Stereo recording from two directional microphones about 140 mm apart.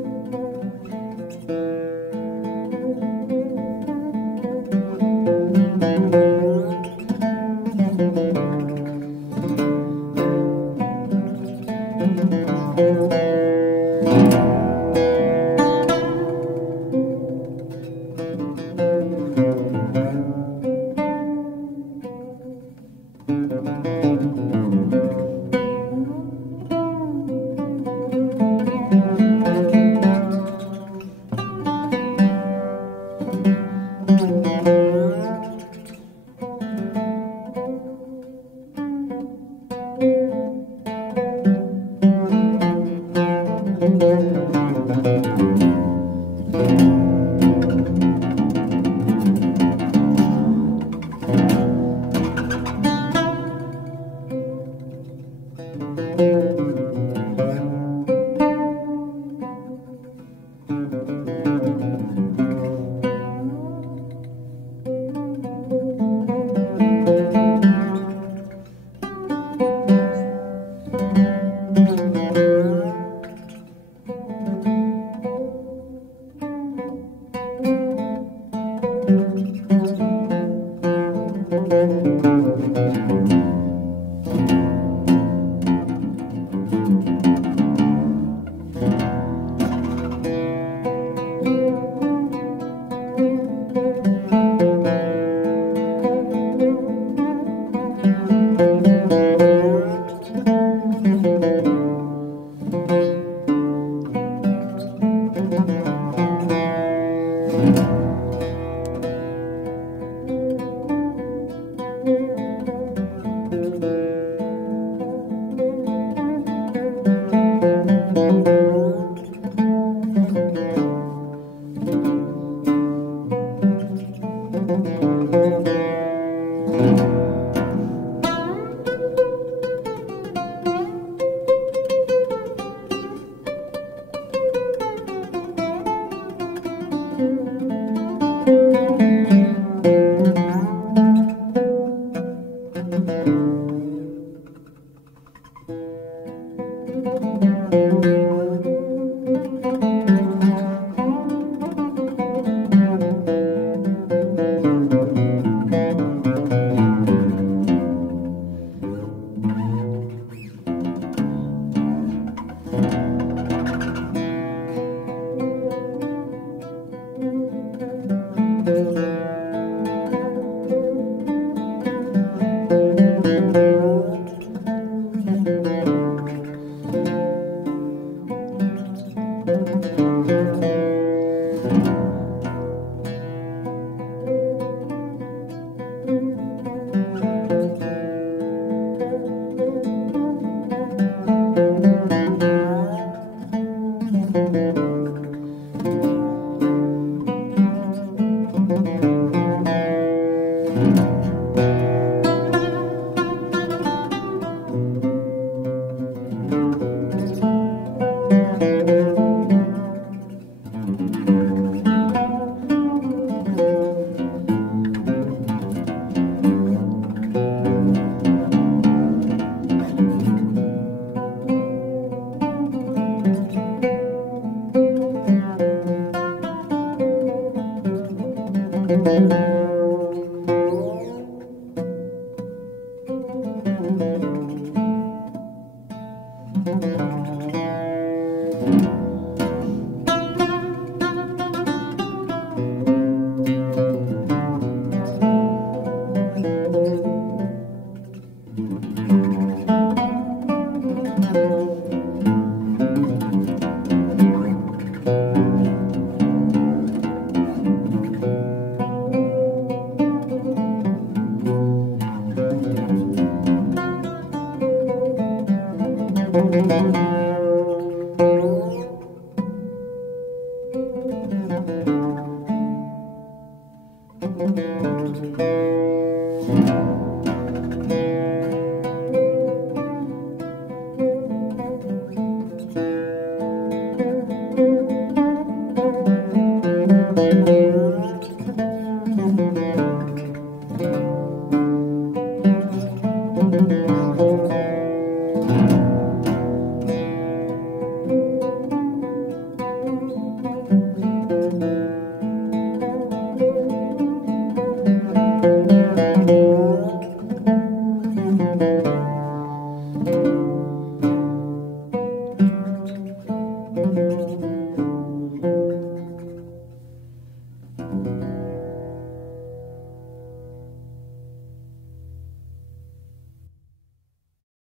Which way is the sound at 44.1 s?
20° right (ahead or behind).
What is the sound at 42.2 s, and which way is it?
Music, 35° right (ahead or behind).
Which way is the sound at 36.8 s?
40° right (ahead or behind).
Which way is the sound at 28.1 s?
40° right (ahead or behind).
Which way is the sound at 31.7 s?
30° right (ahead or behind).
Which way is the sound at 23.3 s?
20° right (ahead or behind).